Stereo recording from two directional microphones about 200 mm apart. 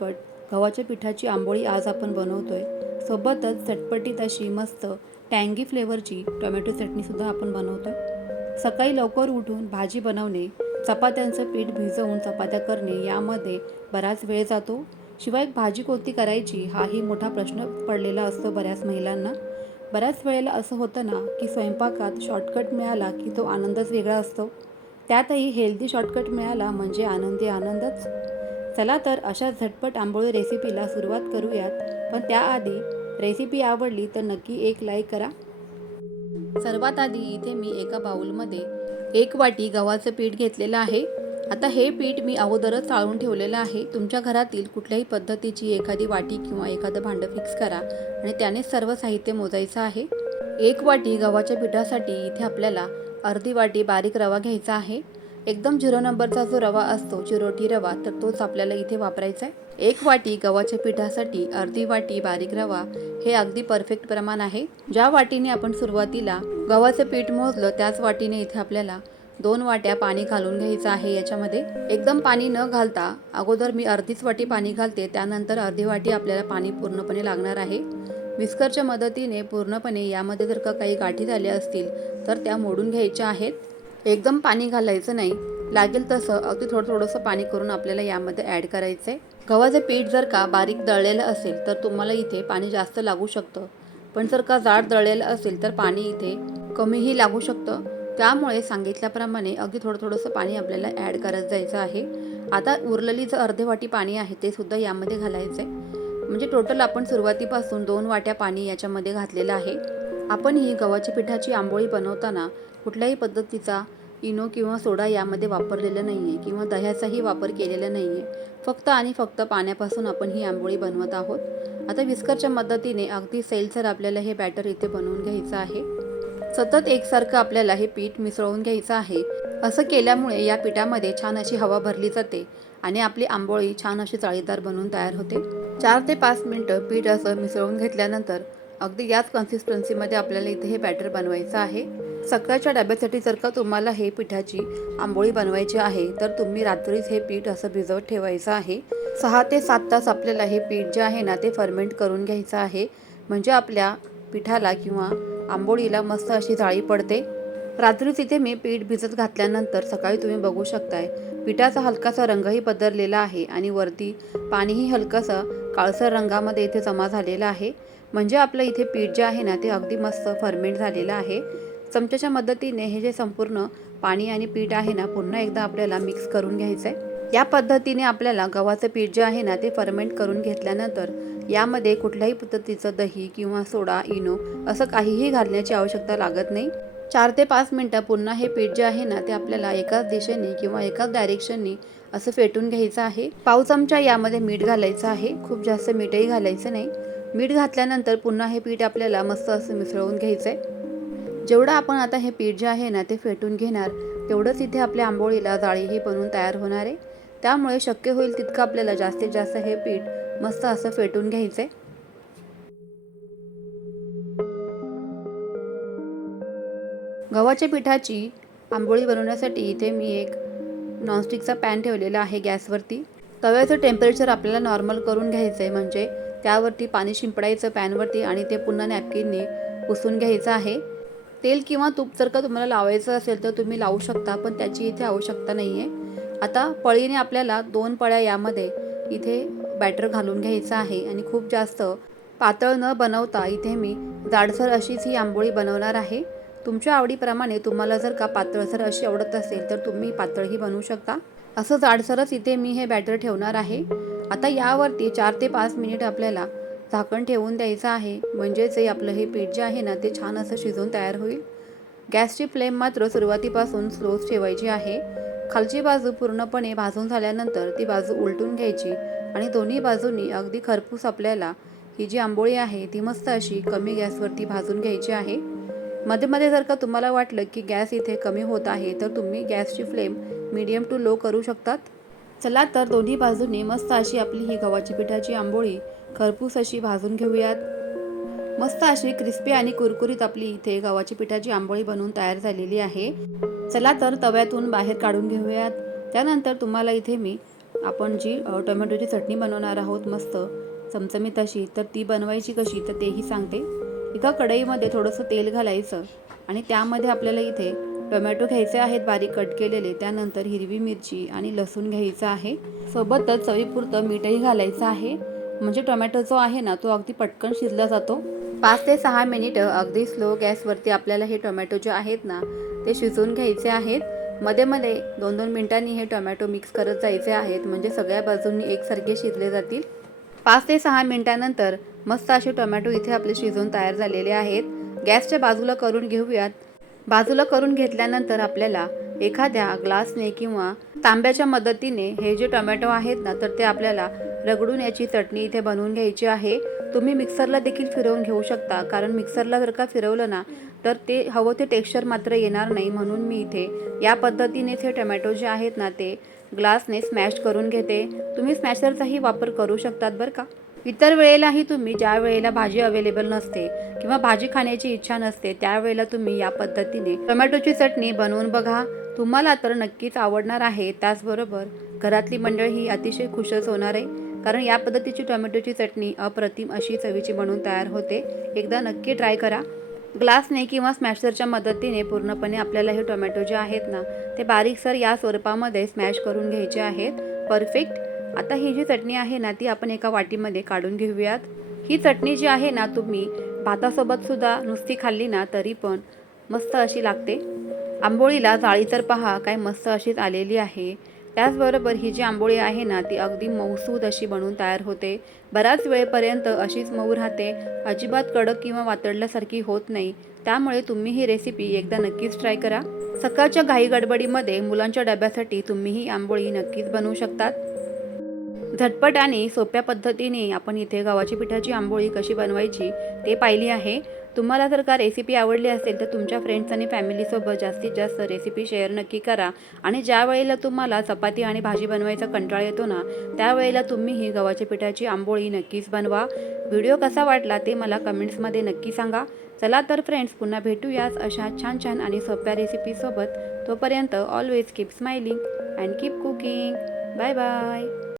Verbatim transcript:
झटपट गव्हाच्या पिठाची आंबोळी आज आपण बनवतोय। सोबतच चटपटीत अशी मस्त टँगी फ्लेवरची टोमॅटो चटणीसुद्धा आपण बनवतोय। सकाळी लवकर उठून भाजी बनवणे, चपात्यांचं पीठ भिजवून चपात्या करणे यामध्ये बराच वेळ जातो। शिवाय भाजी कोणती करायची हाही मोठा प्रश्न पडलेला असतो बऱ्याच महिलांना। बऱ्याच वेळेला असं होतं ना की स्वयंपाकात शॉर्टकट मिळाला की तो आनंदच वेगळा असतो। त्यातही हेल्दी शॉर्टकट मिळाला म्हणजे आनंदी आनंदच। चला तर अशा झटपट आंबोळी रेसिपीला सुरुवात करूयात। पण त्याआधी रेसिपी आवडली तर नक्की एक लाईक करा। सर्वात आधी इथे मी एका बाउलमध्ये एक वाटी गव्हाचं पीठ घेतलेलं आहे। आता हे पीठ मी अगोदरच चाळून ठेवलेलं आहे। तुमच्या घरातील कुठल्याही पद्धतीची एखादी वाटी किंवा एखादं भांडं फिक्स करा आणि त्याने सर्व साहित्य मोजायचं आहे। एक वाटी गव्हाच्या पिठासाठी इथे आपल्याला अर्धी वाटी बारीक रवा घ्यायचा आहे। एकदम झिरो नंबरचा जो रवा असतो चिरोटी रवा तर तोच आपल्याला इथे वापरायचा आहे। एक वाटी गव्हाच्या पिठासाठी अर्धी वाटी बारीक रवा हे अगदी परफेक्ट प्रमाण आहे। ज्या वाटीने आपण सुरुवातीला गव्हाचं पीठ मोजलं त्याच वाटीने इथे आपल्याला दोन वाट्या पाणी घालून घ्यायचं आहे। याच्यामध्ये एकदम पाणी न घालता अगोदर मी अर्धीच वाटी पाणी घालते, त्यानंतर अर्धी वाटी आपल्याला पाणी पूर्णपणे लागणार आहे। विस्करच्या मदतीने पूर्णपणे यामध्ये जर का काही गाठी झाल्या असतील तर त्या मोडून घ्यायच्या आहेत। एकदम पाणी घालायचं नाही, लागेल तसं अगदी थोडं थोडंसं पाणी करून आपल्याला यामध्ये ॲड करायचं आहे। गव्हाचं पीठ जर का बारीक दळलेलं असेल तर तुम्हाला इथे पाणी जास्त लागू शकतं, पण जर का जाड दळलेलं असेल तर पाणी इथे कमीही लागू शकतं। त्यामुळे सांगितल्याप्रमाणे अगदी थोडं थोडंसं पाणी आपल्याला ॲड करत जायचं आहे। आता उरलेली जर अर्धे वाटी पाणी आहे ते सुद्धा यामध्ये घालायचं आहे। म्हणजे टोटल आपण सुरुवातीपासून दोन वाट्या पाणी याच्यामध्ये घातलेलं आहे। आपण ही गव्हाच्या पिठाची आंबोळी बनवताना कुठल्याही पद्धतीचा इनो किंवा सोडा यामध्ये वापरलेला नाही आहे किंवा दह्याचाही वापर केलेला नाही आहे। फक्त आणि फक्त पाण्यापासून आपण ही आंबोळी बनवत आहोत। आता विस्करच्या मदतीने अगदी सैलसर आपल्याला हे बॅटर इथे बनवून घ्यायचं आहे। सतत एकसारखं आपल्याला हे पीठ मिसळून घ्यायचं आहे। असं केल्यामुळे या पिठामध्ये छान अशी हवा भरली जाते आणि आपली आंबोळी छान अशी जाळीदार बनवून तयार होते। चार ते पाच मिनटं पीठ असं मिसळून घेतल्यानंतर अगदी याच कन्सिस्टन्सीमध्ये आपल्याला इथे हे बॅटर बनवायचं आहे। सकाळच्या डब्यासाठी जर का तुम्हाला हे पिठाची आंबोळी बनवायची आहे तर तुम्ही रात्रीच हे पीठ असं भिजवत ठेवायचं आहे। सहा ते सात तास आपल्याला हे पीठ जे आहे ना ते फर्मेंट करून घ्यायचं आहे, म्हणजे आपल्या पिठाला किंवा आंबोळीला मस्त अशी जाळी पडते। रात्रीच इथे मी पीठ भिजत घातल्यानंतर सकाळी तुम्ही बघू शकताय पिठाचा हलकासा रंगही बदललेला आहे आणि वरती पाणीही हलकासा काळसर रंगामध्ये इथे जमा झालेला आहे। म्हणजे आपलं इथे पीठ जे आहे ना ते अगदी मस्त फर्मेंट झालेलं आहे। चमच्याच्या मदतीने हे जे संपूर्ण पाणी आणि पीठ आहे ना पुन्हा एकदा आपल्याला मिक्स करून घ्यायचं आहे। या पद्धतीने आपल्याला गव्हाचं पीठ जे आहे ना ते फर्मेंट करून घेतल्यानंतर यामध्ये कुठल्याही पद्धतीचं दही किंवा सोडा इनो असं काहीही घालण्याची आवश्यकता लागत नाही। चार ते पाच मिनटं पुन्हा हे पीठ जे आहे ना ते आपल्याला एकाच दिशेने किंवा एकाच डायरेक्शननी असं फेटून घ्यायचं आहे। पाव चमचा यामध्ये मीठ घालायचं आहे, खूप जास्त मीठही घालायचं नाही। मीठ घातल्यानंतर पुन्हा हे पीठ आपल्याला मस्त असं मिसळून घ्यायचं आहे। जेवढं आपण आता हे पीठ जे आहे ना ते फेटून घेणार तेवढंच इथे आपल्या आंबोळीला जाळीही बनवून तयार होणार आहे। त्यामुळे शक्य होईल तितकं आपल्याला जास्तीत जास्त हे पीठ मस्त असं फेटून घ्यायचं आहे। गव्हाच्या पिठाची आंबोळी बनवण्यासाठी इथे मी एक नॉनस्टिकचा पॅन ठेवलेला आहे गॅसवरती। तव्याचं टेम्परेचर आपल्याला नॉर्मल करून घ्यायचं आहे, म्हणजे त्यावरती पाणी शिंपडायचं पॅनवरती आणि ते पुन्हा नॅपकिनने पुसून घ्यायचं आहे। तेल किंवा तूप जर का तुम्हाला लावायचं असेल तर तुम्ही लावू शकता, पण त्याची इथे आवश्यकता नाही आहे। आता पळीने आपल्याला दोन पळ्या यामध्ये इथे बॅटर घालून घ्यायचं आहे आणि खूप जास्त पातळ न बनवता इथे मी जाडसर अशीच ही आंबोळी बनवणार आहे। तुमच्या आवडीप्रमाणे तुम्हाला जर का पातळसर अशी आवडत असेल तर तुम्ही पातळही बनवू शकता। असं जाडसरच इथे मी हे बॅटर ठेवणार आहे। आता यावरती चार ते पाच मिनिट आपल्याला झाकण ठेवून द्यायचं आहे, म्हणजेच आपलं हे पीठ जे आहे ना ते छान असं शिजून तयार होईल। गॅसची फ्लेम मात्र सुरुवातीपासून स्लोच ठेवायची आहे। खालची बाजू पूर्णपणे भाजून झाल्यानंतर ती बाजू उलटून घ्यायची आणि दोन्ही बाजूंनी अगदी खरपूस आपल्याला ही जी आंबोळी आहे ती मस्त अशी कमी गॅसवरती भाजून घ्यायची आहे। मध्ये मध्ये जर का तुम्हाला वाटलं की गॅस इथे कमी होत आहे तर तुम्ही गॅसची फ्लेम मीडियम टू लो करू शकतात। चला तर दोन्ही बाजूंनी मस्त अशी आपली ही गव्हाची पिठाची आंबोळी खरपूस अशी भाजून घेऊयात। मस्त अशी क्रिस्पी आणि कुरकुरीत आपली इथे गव्हाची पिठाची आंबोळी बनवून तयार झालेली आहे। चला तर तव्यातून बाहेर काढून घेऊयात। त्यानंतर तुम्हाला इथे मी आपण जी टोमॅटोची चटणी बनवणार आहोत मस्त चमचमीत अशी, तर ती बनवायची कशी तर तेही सांगते। एका कढईमध्ये थोडंसं तेल घालायचं आणि त्यामध्ये आपल्याला इथे टोमॅटो घ्यायचे आहेत बारीक कट केलेले, त्यानंतर हिरवी मिरची आणि लसूण घ्यायचं आहे, सोबतच चवीपुरतं मीठही घालायचं आहे, म्हणजे टोमॅटो जो आहे ना तो अगदी पटकन शिजला जातो। पाच ते सहा मिनिटं अगदी स्लो गॅसवरती आपल्याला हे टोमॅटो जे आहेत ना ते शिजवून घ्यायचे आहेत। मध्ये मध्ये दोन दोन मिनिटांनी हे टोमॅटो मिक्स करत जायचे आहेत, म्हणजे सगळ्या बाजूंनी एकसारखे शिजले जातील। पाच ते सहा मिनिटांनंतर मस्त असे टोमॅटो इथे आपले शिजवून तयार झालेले आहेत। गॅसच्या बाजूला करून घेऊयात। बाजूला करून घेतल्यानंतर आपल्याला एखाद्या ग्लासने किंवा तांब्याच्या मदतीने हे जे टोमॅटो आहेत ना तर ते आपल्याला रगडून याची चटणी इथे बनवून घ्यायची आहे। तुम्ही मिक्सरला देखील फिरवून घेऊ शकता, कारण मिक्सरला जर का फिरवलं ना तर ते हवं ते टेक्स्चर मात्र येणार नाही, म्हणून मी इथे या पद्धतीनेच हे टोमॅटो जे आहेत ना ते ग्लासने स्मॅश करून घेते। तुम्ही स्मॅशरचाही वापर करू शकतात बरं का। इतर वेळेलाही तुम्ही ज्या वेळेला भाजी अवेलेबल नसते किंवा भाजी खाण्याची इच्छा नसते त्यावेळेला तुम्ही या पद्धतीने टोमॅटोची चटणी बनवून बघा, तुम्हाला तर नक्कीच आवडणार आहे। त्याचबरोबर घरातली मंडळी ही अतिशय खुशच होणार आहे, कारण या पद्धतीची टोमॅटोची चटणी अप्रतिम अशी चवीची बनवून तयार होते। एकदा नक्की ट्राय करा। ग्लासने किंवा स्मॅशरच्या मदतीने पूर्णपणे आपल्याला हे टोमॅटो जे आहेत ना ते बारीकसर या स्वरूपामध्ये स्मॅश करून घ्यायचे आहेत। परफेक्ट। आता ही जी चटणी आहे ना ती आपण एका वाटीमध्ये काढून घेऊयात। ही चटणी जी आहे ना तुम्ही भातासोबत सुद्धा नुसती खाल्ली ना तरी पण मस्त अशी लागते। आंबोळीला जाळी तर पहा काय मस्त अशीच आलेली आहे। त्याचबरोबर ही जी आंबोळी आहे ना ती अगदी मऊसूद अशी बनवून तयार होते, बराच वेळपर्यंत अशीच मऊ राहते, अजिबात कडक किंवा वातडल्यासारखी होत नाही। त्यामुळे तुम्ही ही रेसिपी एकदा नक्कीच ट्राय करा। सकाळच्या घाई गडबडीमध्ये मुलांच्या डब्यासाठी तुम्ही ही आंबोळी नक्कीच बनवू शकतात। झटपट आणि सोप्या पद्धतीने आपण इथे गव्हाची पिठाची आंबोळी कशी बनवायची ते पाहिली आहे। तुम्हाला जर का रेसिपी आवडली असेल तर तुमच्या फ्रेंड्स आणि फॅमिलीसोबत जास्तीत जास्त रेसिपी शेअर नक्की करा। आणि ज्या वेळेला तुम्हाला चपाती आणि भाजी बनवायचा कंटाळा येतो ना त्यावेळेला तुम्ही ही गव्हाच्या पिठाची आंबोळी नक्कीच बनवा। व्हिडिओ कसा वाटला ते मला कमेंट्समध्ये नक्की सांगा। चला तर फ्रेंड्स पुन्हा भेटूयाच अशा छान छान आणि सोप्या रेसिपीसोबत। तोपर्यंत always keep smiling and keep cooking. Bye bye.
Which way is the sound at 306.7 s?
30° right (ahead or behind).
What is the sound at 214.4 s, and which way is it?
Music, centre (ahead or behind).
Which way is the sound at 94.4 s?
20° right (ahead or behind).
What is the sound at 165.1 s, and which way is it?
A woman's voice, 15° right (ahead or behind).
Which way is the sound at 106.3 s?
20° right (ahead or behind).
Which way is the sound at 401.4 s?
5° right (ahead or behind).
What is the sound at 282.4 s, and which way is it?
A woman's voice, 30° right (ahead or behind).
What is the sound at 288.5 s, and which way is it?
A woman's voice, 35° right (ahead or behind).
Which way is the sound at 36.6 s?
25° right (ahead or behind).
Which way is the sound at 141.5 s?
15° right (ahead or behind).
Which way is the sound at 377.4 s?
10° right (ahead or behind).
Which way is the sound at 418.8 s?
5° right (ahead or behind).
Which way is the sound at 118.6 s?
20° right (ahead or behind).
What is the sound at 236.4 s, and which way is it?
A woman's voice, 15° right (ahead or behind).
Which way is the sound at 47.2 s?
20° right (ahead or behind).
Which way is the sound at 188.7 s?
20° right (ahead or behind).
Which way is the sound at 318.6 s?
15° right (ahead or behind).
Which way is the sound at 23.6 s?
30° right (ahead or behind).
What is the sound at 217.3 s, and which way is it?
A woman's voice, 20° right (ahead or behind).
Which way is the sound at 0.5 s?
30° right (ahead or behind).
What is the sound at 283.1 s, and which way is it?
A woman's voice, 30° right (ahead or behind).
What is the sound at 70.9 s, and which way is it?
A woman's voice, 25° right (ahead or behind).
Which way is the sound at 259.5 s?
15° right (ahead or behind).